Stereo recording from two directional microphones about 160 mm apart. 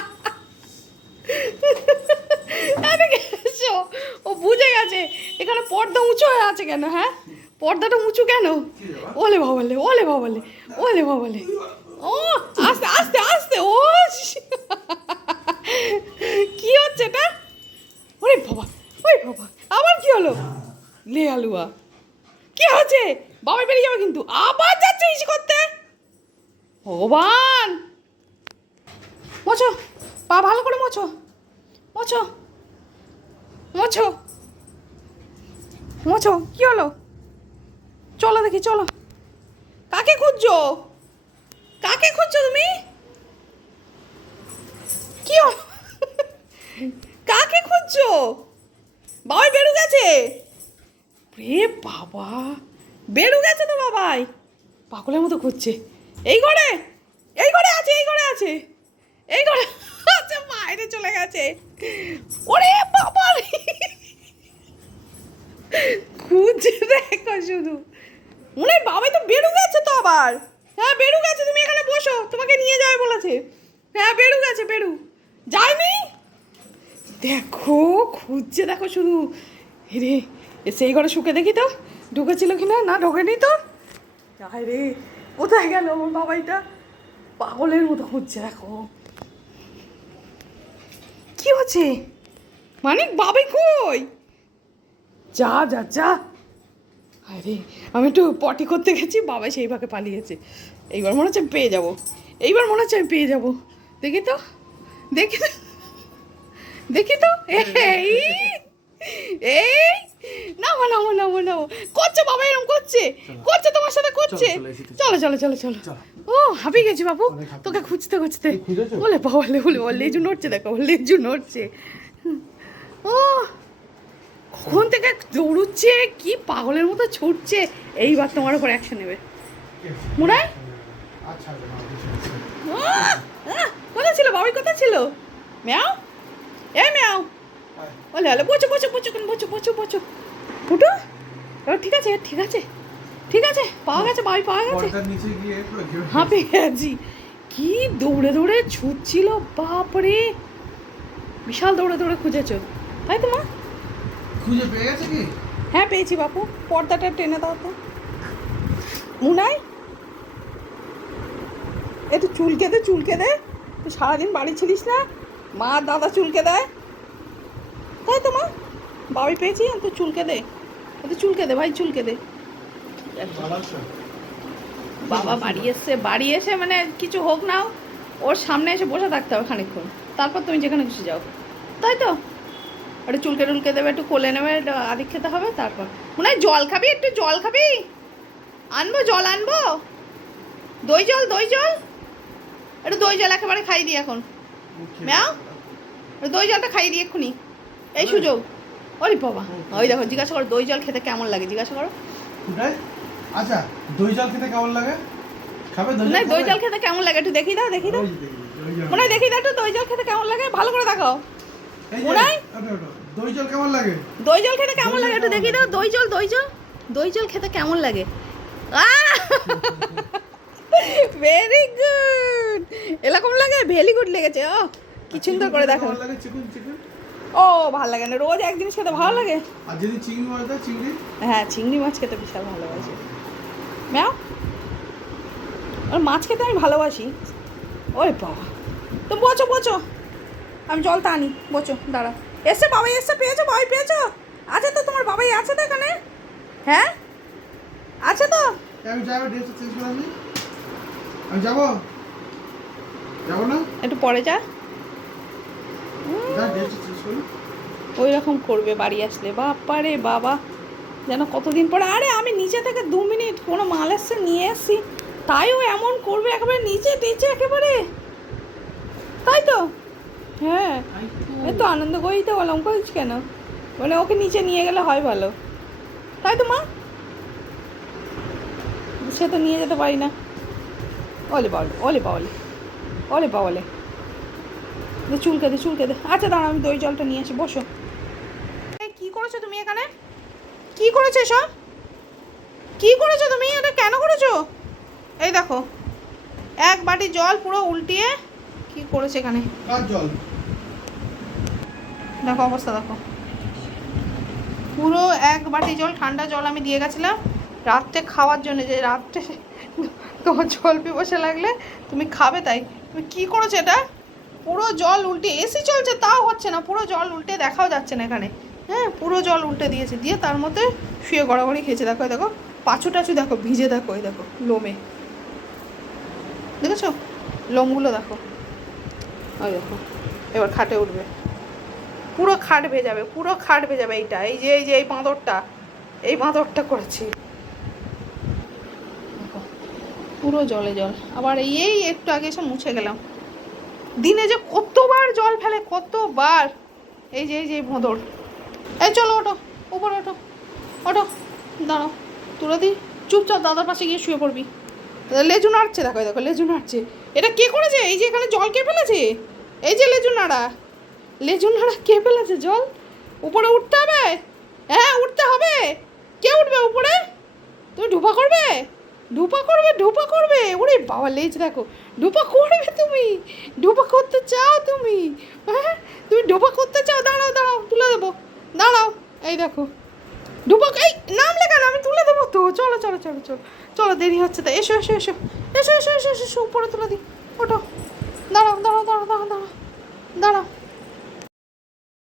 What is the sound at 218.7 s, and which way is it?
Giggle, 5° left (ahead or behind).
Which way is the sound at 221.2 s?
30° left (ahead or behind).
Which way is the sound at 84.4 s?
10° left (ahead or behind).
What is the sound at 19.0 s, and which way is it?
Dog, 15° right (ahead or behind).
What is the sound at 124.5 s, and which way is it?
A woman's voice, 15° right (ahead or behind).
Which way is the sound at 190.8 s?
10° left (ahead or behind).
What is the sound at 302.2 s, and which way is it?
A woman's voice, centre (ahead or behind).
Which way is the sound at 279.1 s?
10° left (ahead or behind).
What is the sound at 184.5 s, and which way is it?
Speech, 5° left (ahead or behind).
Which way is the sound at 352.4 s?
5° left (ahead or behind).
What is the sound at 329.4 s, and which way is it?
A woman's voice, centre (ahead or behind).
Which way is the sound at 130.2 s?
15° left (ahead or behind).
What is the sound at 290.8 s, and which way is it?
Speech, centre (ahead or behind).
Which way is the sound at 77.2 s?
15° right (ahead or behind).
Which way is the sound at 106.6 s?
Centre (ahead or behind).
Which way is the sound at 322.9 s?
5° right (ahead or behind).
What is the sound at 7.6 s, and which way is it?
A woman's voice, centre (ahead or behind).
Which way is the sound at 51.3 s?
Centre (ahead or behind).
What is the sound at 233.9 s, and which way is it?
Speech, 15° left (ahead or behind).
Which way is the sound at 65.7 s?
Centre (ahead or behind).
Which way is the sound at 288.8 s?
Centre (ahead or behind).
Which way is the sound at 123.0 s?
15° right (ahead or behind).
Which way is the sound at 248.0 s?
10° left (ahead or behind).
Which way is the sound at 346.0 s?
5° left (ahead or behind).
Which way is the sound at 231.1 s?
10° left (ahead or behind).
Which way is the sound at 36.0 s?
Centre (ahead or behind).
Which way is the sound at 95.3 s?
10° right (ahead or behind).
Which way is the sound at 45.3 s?
Centre (ahead or behind).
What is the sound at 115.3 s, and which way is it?
A woman's voice, centre (ahead or behind).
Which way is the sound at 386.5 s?
5° right (ahead or behind).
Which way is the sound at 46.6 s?
5° right (ahead or behind).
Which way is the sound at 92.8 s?
Centre (ahead or behind).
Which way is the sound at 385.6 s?
15° right (ahead or behind).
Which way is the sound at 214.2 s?
10° left (ahead or behind).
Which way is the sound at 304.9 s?
Centre (ahead or behind).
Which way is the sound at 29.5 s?
Centre (ahead or behind).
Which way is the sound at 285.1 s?
10° left (ahead or behind).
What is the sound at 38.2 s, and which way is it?
A woman's voice, 5° right (ahead or behind).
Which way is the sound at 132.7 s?
10° left (ahead or behind).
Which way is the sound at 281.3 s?
5° left (ahead or behind).